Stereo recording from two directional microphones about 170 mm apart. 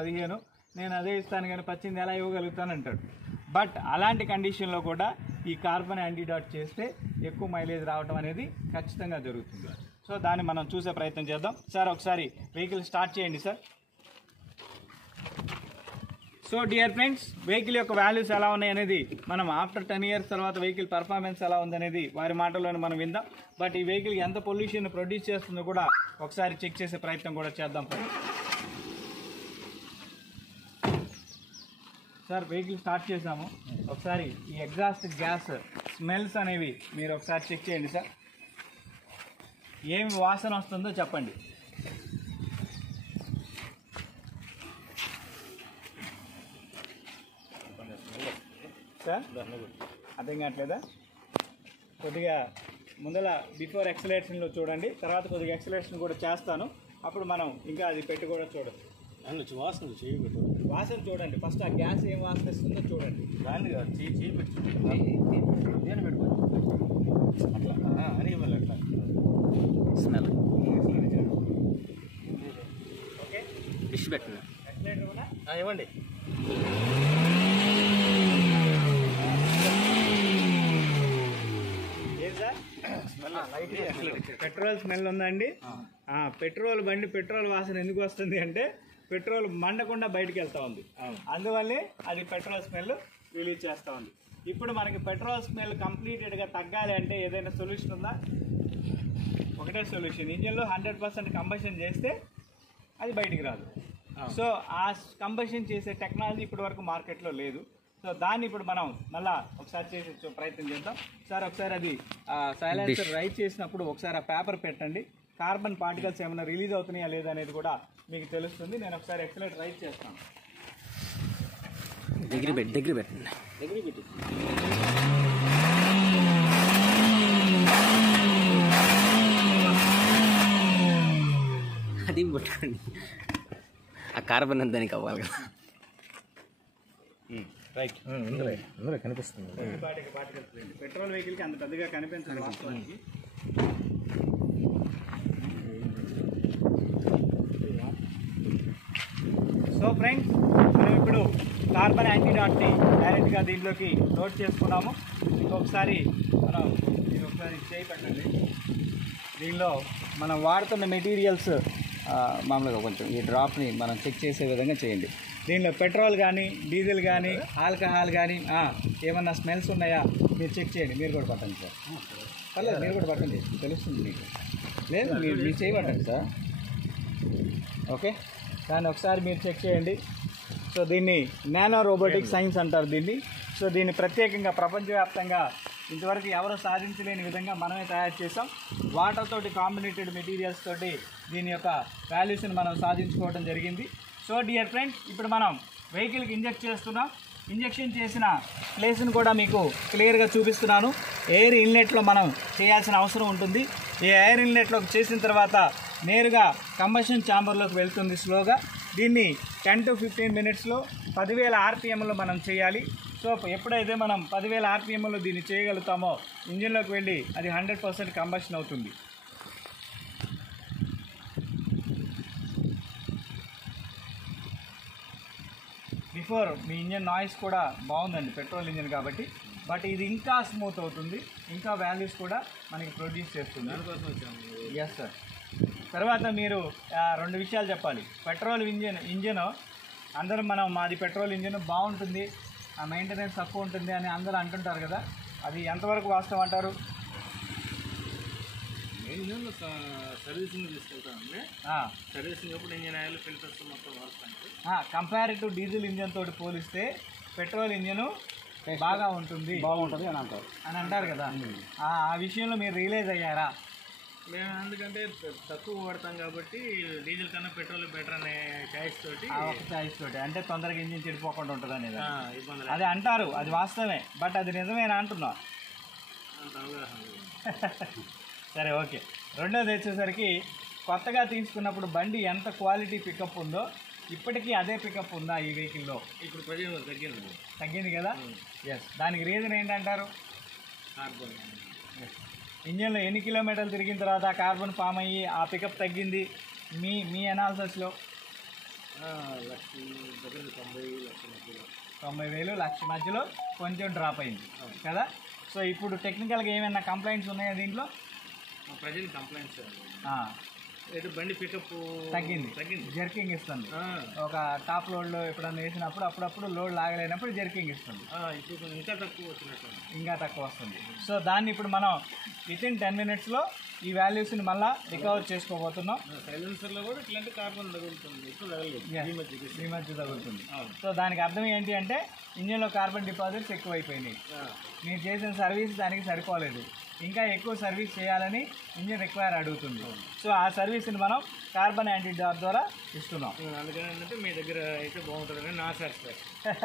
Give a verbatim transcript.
పదిహేను నేను అదే ఇస్తాను కానీ పచ్చింది ఎలా ఇవ్వగలుగుతాను అంటాడు. బట్ అలాంటి కండిషన్లో కూడా ఈ కార్బన్ యాంటీడాట్ చేస్తే ఎక్కువ మైలేజ్ రావడం అనేది ఖచ్చితంగా జరుగుతుంది. సో దాన్ని మనం చూసే ప్రయత్నం చేద్దాం. సార్ ఒకసారి వెహికల్ స్టార్ట్ చేయండి sir. So dear friends, vehicle యొక్క వాల్యూస్ ఎలా ఉన్నాయి అనేది మనం ఆఫ్టర్ టెన్ ఇయర్స్ తర్వాత వెహికల్ పర్ఫార్మెన్స్ ఎలా ఉందనేది వారి మాటల్లోనే మనం విందాం. బట్ ఈ వెహికల్ ఎంత పొల్యూషన్ ప్రొడ్యూస్ చేస్తుందో కూడా ఒకసారి చెక్ చేసే ప్రయత్నం కూడా చేద్దాం. సార్ వెహికల్ స్టార్ట్ చేసాము, ఒకసారి ఈ ఎగ్జాస్ట్ గ్యాస్ స్మెల్స్ అనేవి మీరు ఒకసారి చెక్ చేయండి సార్. ఏమి వాసన వస్తుందో చెప్పండి. సార్ అర్థం కావట్లేదా? కొద్దిగా ముందల బిఫోర్ ఎక్సలేషన్లో చూడండి, తర్వాత కొద్దిగా ఎక్సలేషన్ కూడా చేస్తాను, అప్పుడు మనం ఇంకా అది పెట్టి కూడా చూడండి. అందులో వాసన చేయబెట్టు, వాసన చూడండి ఫస్ట్. ఆ గ్యాస్ ఏం వాసన ఇస్తుందో చూడండి. దాన్ని చేయి చేయి పెట్టు, నేను పెట్టుకోండి అట్లా అని ఇవ్వాలి అట్లా స్మెల్. ఓకే డిష్ పెట్టిన ఎక్సలేటర్ కూడా ఇవ్వండి. పెట్రోల్ స్మెల్ ఉందండి. పెట్రోల్ బండి పెట్రోల్ వాసన ఎందుకు వస్తుంది అంటే పెట్రోల్ మండకుండా బయటకు వెళ్తా ఉంది, అందువల్లే అది పెట్రోల్ స్మెల్ రిలీజ్ చేస్తూ ఉంది. ఇప్పుడు మనకి పెట్రోల్ స్మెల్ కంప్లీటెడ్గా తగ్గాలి అంటే ఏదైనా సొల్యూషన్ ఉందా? ఒకటే సొల్యూషన్, ఇంజన్లో హండ్రెడ్ పర్సెంట్ కంబషన్ చేస్తే అది బయటికి రాదు. సో ఆ కంబషన్ చేసే టెక్నాలజీ ఇప్పటి వరకు మార్కెట్లో లేదు. సో దాన్ని ఇప్పుడు మనం మళ్ళా ఒకసారి చేసి ప్రయత్నం చేద్దాం. సార్ ఒకసారి అది సైలెన్సర్ రైట్ చేసినప్పుడు ఒకసారి ఆ పేపర్ పెట్టండి, కార్బన్ పార్టికల్స్ ఏమైనా రిలీజ్ అవుతున్నాయా లేదా అనేది కూడా మీకు తెలుస్తుంది. నేను ఒకసారి ఎక్సలేటర్ రైట్ చేస్తాను. దగ్గర పెట్టి దగ్గర పెట్టండి దగ్గర పెట్టి అది పట్టుకోండి. ఆ కార్బన్ అంతా దానికి అవ్వాలి కదా. రైట్ ఇందులో కనిపిస్తుంది. పెట్రోల్ వెహికల్కి అంత పెద్దగా కనిపించదు వాస్తవానికి. సో ఫ్రెండ్స్, మనం ఇప్పుడు కార్బన్ యాంటీడాట్ని డైరెక్ట్గా దీంట్లోకి లోడ్ చేసుకున్నాము. ఇంకొకసారి మనం ఇది ఒకసారి చేయి పెట్టండి. దీనిలో మనం వాడుతున్న మెటీరియల్స్ మామూలుగా కొంచెం ఈ డ్రాప్ని మనం చెక్ చేసే విధంగా చేయండి. దీనిలో పెట్రోల్ కానీ డీజిల్ కానీ ఆల్కహాల్ కానీ ఏమన్నా స్మెల్స్ ఉన్నాయా మీరు చెక్ చేయండి. మీరు కూడా పట్టండి సార్, పర్లేదు మీరు కూడా పట్టండి, తెలుస్తుంది మీకు. లేదు మీరు మీరు చేయబట్టండి సార్. ఓకే, దాన్ని ఒకసారి మీరు చెక్ చేయండి. సో దీన్ని నానో రోబోటిక్ సైన్స్ అంటారు దీన్ని. సో దీన్ని ప్రత్యేకంగా ప్రపంచవ్యాప్తంగా ఇంతవరకు ఎవరో సాధించలేని విధంగా మనమే తయారు చేసాం. వాటర్ తోటి కాంబినేటెడ్ మెటీరియల్స్ తోటి దీని యొక్క వాల్యూస్ని మనం సాధించుకోవడం జరిగింది. సో డియర్ ఫ్రెండ్స్, ఇప్పుడు మనం వెహికల్కి ఇంజెక్ట్ చేస్తున్నాం. ఇంజెక్షన్ చేసిన ప్లేస్ని కూడా మీకు క్లియర్గా చూపిస్తున్నాను. ఎయిర్ ఇన్లెట్లో మనం చేయాల్సిన అవసరం ఉంటుంది. ఈ ఎయిర్ ఇన్లెట్లోకి చేసిన తర్వాత నేరుగా కంబషన్ ఛాంబర్లోకి వెళ్తుంది స్లోగా. దీన్ని టెన్ టు ఫిఫ్టీన్ మినిట్స్లో పదివేల ఆర్పిఎంలో మనం చేయాలి. సో ఎప్పుడైతే మనం పదివేల ఆర్పిఎంలో దీన్ని చేయగలుగుతామో ఇంజిన్లోకి వెళ్ళి అది హండ్రెడ్ పర్సెంట్ కంబషన్ అవుతుంది. బిఫోర్ మీ ఇంజన్ నాయిస్ కూడా బాగుందండి, పెట్రోల్ ఇంజిన్ కాబట్టి. బట్ ఇది ఇంకా స్మూత్ అవుతుంది, ఇంకా వాల్యూస్ కూడా మనకి ప్రొడ్యూస్ చేస్తుంది. Yes sir. తర్వాత మీరు రెండు విషయాలు చెప్పాలి. పెట్రోల్ ఇంజిన్ ఇంజిన్ అందరూ మనం మాది పెట్రోల్ ఇంజిన్ బాగుంటుంది, ఆ మెయింటెనెన్స్ తక్కువ ఉంటుంది అని అందరూ అంటుంటారు కదా, అది ఎంతవరకు వాస్తవం అంటారు? Engine servicing తీసుకెళ్తామండి. సర్వీసింగ్ అప్పుడు ఇంజిన్ ఆయిల్ ఫిల్టర్స్ మొత్తం వాడతాం. కంపారిటివ్ డీజిల్ ఇంజిన్ తోటి పోలిస్తే పెట్రోల్ ఇంజిన్ బాగా ఉంటుంది బాగుంటుంది అని అంటారు అని అంటారు కదా, ఆ విషయంలో మీరు రియలైజ్ అయ్యారా? మేము ఎందుకంటే తక్కువ వాడతాం కాబట్టి డీజిల్ కన్నా పెట్రోల్ బెటర్ అనే చాయిస్ తోటి ఒక చాయిస్ తోటి అంటే తొందరగా ఇంజిన్ చెడిపోకుండా ఉంటుంది అనేది ఇబ్బంది అది అంటారు. అది వాస్తవమే, బట్ అది నిజమేనా అంటున్నా? సరే, ఓకే. రెండోది వచ్చేసరికి కొత్తగా తీసుకున్నప్పుడు బండి ఎంత క్వాలిటీ పికప్ ఉందో ఇప్పటికీ అదే పికప్ ఉందా ఈ వెహికల్లో? ఇప్పుడు ప్రజెంట్ తగ్గింది తగ్గింది కదా. ఎస్. దానికి రీజన్ ఏంటంటారు? కార్బన్. ఇంజన్లో ఎన్ని కిలోమీటర్లు తిరిగిన తర్వాత కార్బన్ ఫామ్ అయ్యి ఆ పికప్ తగ్గింది మీ మీ అనాలిసిస్లో? తొంభై తొంభై వేలు లక్ష మధ్యలో కొంచెం డ్రాప్ అయింది కదా. సో ఇప్పుడు టెక్నికల్గా ఏమైనా కంప్లైంట్స్ ఉన్నాయా దీంట్లో? ప్రజెంట్ కంప్లైంట్స్ అయితే బండి పికప్ తగ్గింది తగ్గింది జర్కింగ్ ఇస్తుంది. ఒక టాప్ లోడ్లో ఎప్పుడన్నా వేసినప్పుడు అప్పుడప్పుడు లోడ్ లాగలేనప్పుడు జర్కింగ్ ఇస్తుంది. ఇప్పుడు ఇంకా తక్కువ వచ్చినట్టు ఇంకా తక్కువ వస్తుంది. సో దాన్ని ఇప్పుడు మనం వితిన్ టెన్ మినిట్స్లో ఈ వాల్యూస్ని మళ్ళీ రికవర్ చేసుకోబోతున్నాం. సైలెన్సర్లో కూడా ఇట్లాంటి కార్బన్ తగులుతుంది, ఎక్కువ తగలేదు, ఈ మధ్య తగులుతుంది. సో దానికి అర్థం ఏంటి అంటే ఇంజిన్లో కార్బన్ డిపాజిట్స్ ఎక్కువైపోయినాయి. మీరు చేసిన సర్వీస్ దానికి సరిపోలేదు, ఇంకా ఎక్కువ సర్వీస్ చేయాలని ఇంజిన్ రిక్వైర్ అడుగుతుంది. సో ఆ సర్వీస్ని మనం కార్బన్ యాంటీ డాట్ ద్వారా ఇస్తున్నాం. అందుకని ఏంటంటే మీ దగ్గర అయితే బాగుంటుందని నా సాటిస్ఫాక్షన్.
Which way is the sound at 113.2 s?
10° left (ahead or behind).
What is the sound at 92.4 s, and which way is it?
Speech, 40° left (ahead or behind).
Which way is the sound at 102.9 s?
30° left (ahead or behind).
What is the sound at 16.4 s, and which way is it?
Speech, centre (ahead or behind).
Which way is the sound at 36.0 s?
25° left (ahead or behind).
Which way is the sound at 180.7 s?
35° left (ahead or behind).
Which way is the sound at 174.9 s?
55° left (ahead or behind).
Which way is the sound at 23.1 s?
Centre (ahead or behind).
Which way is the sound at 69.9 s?
5° right (ahead or behind).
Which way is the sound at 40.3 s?
30° left (ahead or behind).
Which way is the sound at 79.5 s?
40° left (ahead or behind).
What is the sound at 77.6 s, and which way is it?
Vehicle, 25° left (ahead or behind).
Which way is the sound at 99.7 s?
30° left (ahead or behind).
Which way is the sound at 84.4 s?
60° left (ahead or behind).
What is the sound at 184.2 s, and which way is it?
Speech, 15° left (ahead or behind).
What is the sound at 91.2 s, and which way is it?
Speech, 25° left (ahead or behind).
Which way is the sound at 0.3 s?
Centre (ahead or behind).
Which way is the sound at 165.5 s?
55° left (ahead or behind).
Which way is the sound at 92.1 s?
35° left (ahead or behind).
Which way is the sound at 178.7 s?
40° left (ahead or behind).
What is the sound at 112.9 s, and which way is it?
Speech, 5° right (ahead or behind).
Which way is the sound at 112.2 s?
5° left (ahead or behind).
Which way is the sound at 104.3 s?
5° left (ahead or behind).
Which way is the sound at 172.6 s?
70° left (ahead or behind).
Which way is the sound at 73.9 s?
5° right (ahead or behind).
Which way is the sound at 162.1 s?
30° left (ahead or behind).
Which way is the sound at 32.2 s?
5° right (ahead or behind).